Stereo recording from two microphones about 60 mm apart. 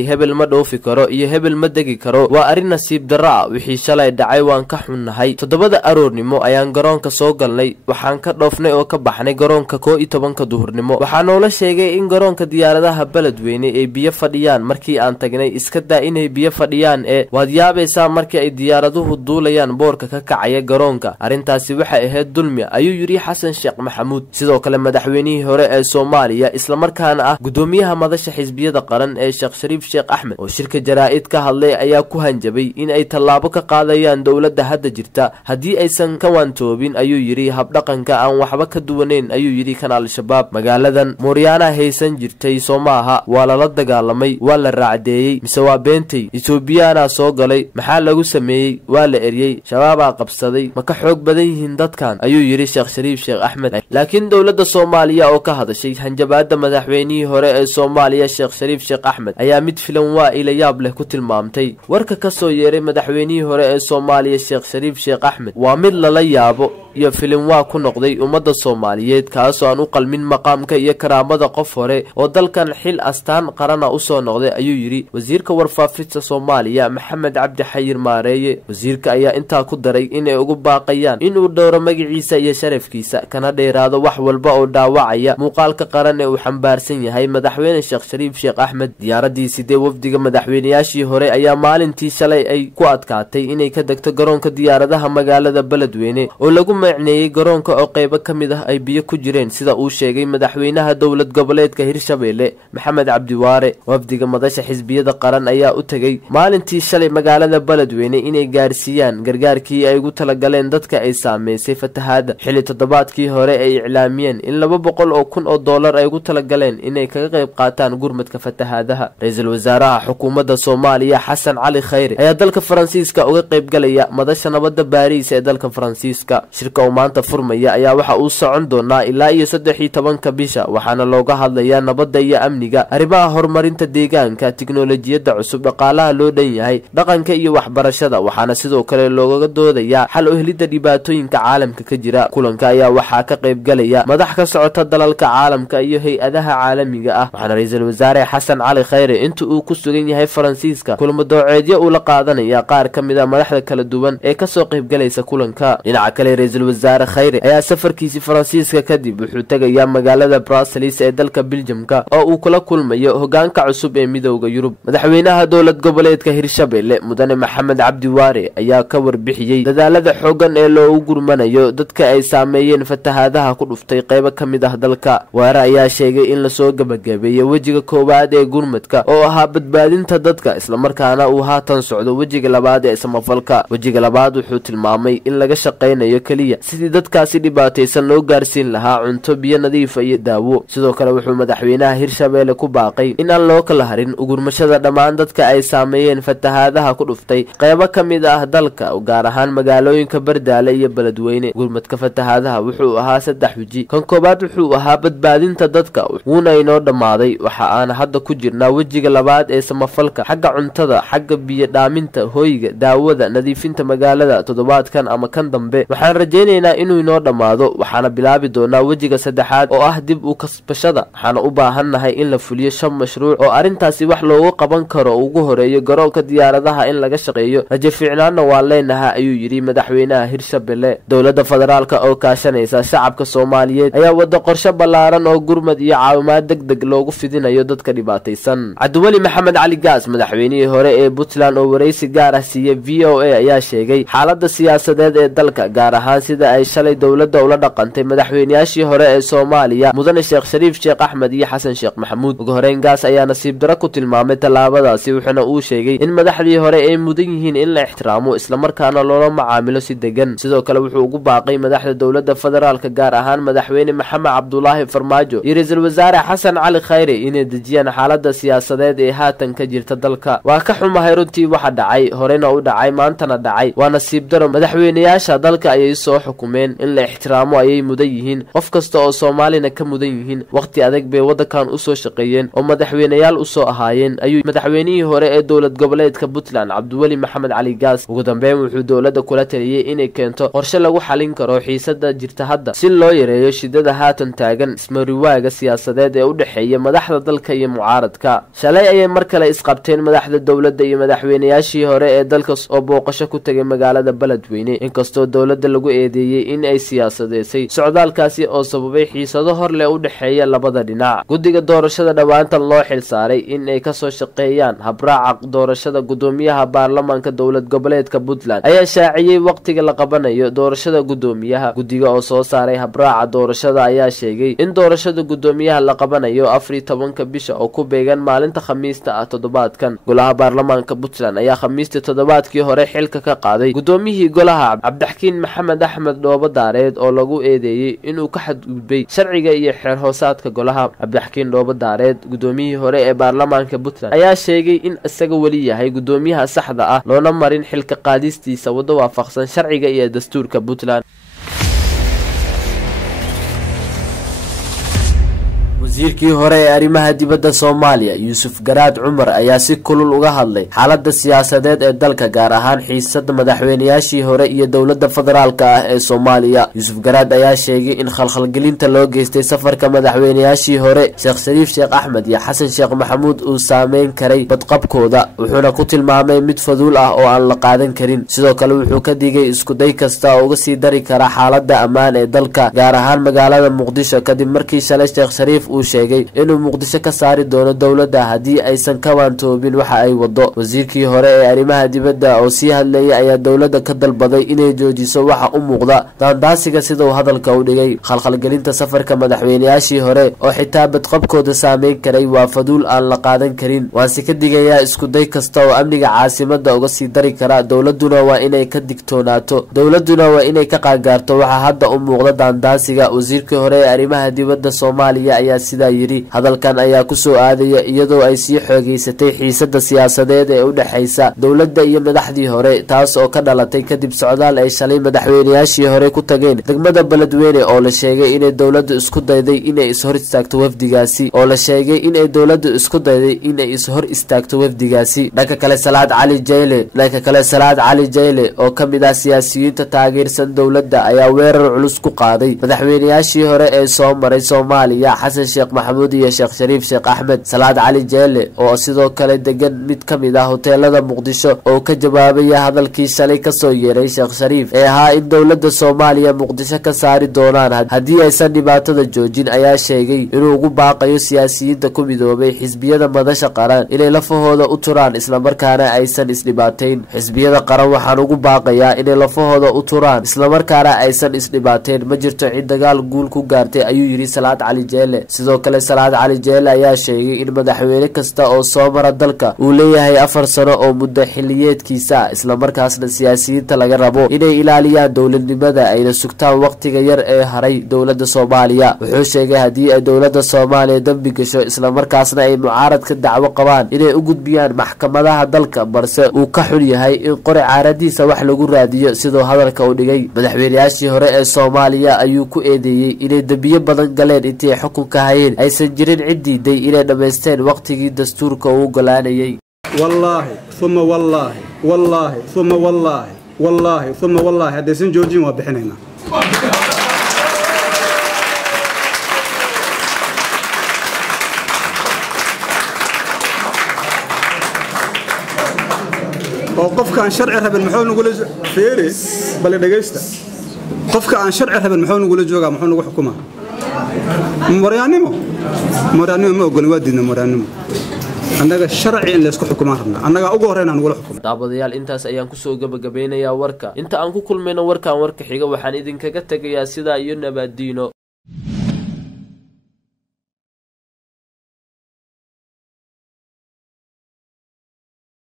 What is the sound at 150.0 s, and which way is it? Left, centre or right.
Speech, left.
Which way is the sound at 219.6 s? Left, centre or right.
Left.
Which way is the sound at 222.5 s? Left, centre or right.
Centre.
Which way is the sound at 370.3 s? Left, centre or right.
Left.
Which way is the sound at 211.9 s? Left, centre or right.
Left.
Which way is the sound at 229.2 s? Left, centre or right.
Centre.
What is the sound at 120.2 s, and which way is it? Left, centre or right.
Speech, left.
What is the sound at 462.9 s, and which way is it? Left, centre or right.
A man's voice, left.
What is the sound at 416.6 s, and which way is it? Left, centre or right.
Speech, left.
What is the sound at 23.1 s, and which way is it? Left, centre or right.
Speech, left.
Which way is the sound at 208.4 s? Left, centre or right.
Centre.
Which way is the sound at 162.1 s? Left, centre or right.
Left.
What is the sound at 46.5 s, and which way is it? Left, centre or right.
Speech, left.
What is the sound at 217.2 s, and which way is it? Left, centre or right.
A man's voice, left.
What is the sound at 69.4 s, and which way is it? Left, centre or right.
Speech, left.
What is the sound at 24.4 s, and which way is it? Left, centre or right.
Speech, left.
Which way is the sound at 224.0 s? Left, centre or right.
Centre.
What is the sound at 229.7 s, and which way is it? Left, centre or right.
A man's voice, left.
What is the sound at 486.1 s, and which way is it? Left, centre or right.
Speech, left.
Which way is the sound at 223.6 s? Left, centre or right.
Left.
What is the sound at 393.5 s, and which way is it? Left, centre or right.
Speech, left.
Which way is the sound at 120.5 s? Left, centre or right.
Left.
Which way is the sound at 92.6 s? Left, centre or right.
Left.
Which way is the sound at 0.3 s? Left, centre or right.
Left.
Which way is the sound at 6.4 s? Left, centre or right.
Left.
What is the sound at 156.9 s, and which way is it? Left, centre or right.
Speech, left.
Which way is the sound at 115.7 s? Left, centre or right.
Left.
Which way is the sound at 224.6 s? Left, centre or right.
Left.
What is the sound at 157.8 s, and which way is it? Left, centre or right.
Speech, left.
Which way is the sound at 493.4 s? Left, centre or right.
Left.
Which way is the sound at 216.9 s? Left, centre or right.
Centre.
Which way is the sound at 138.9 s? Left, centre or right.
Left.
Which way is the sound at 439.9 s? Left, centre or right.
Left.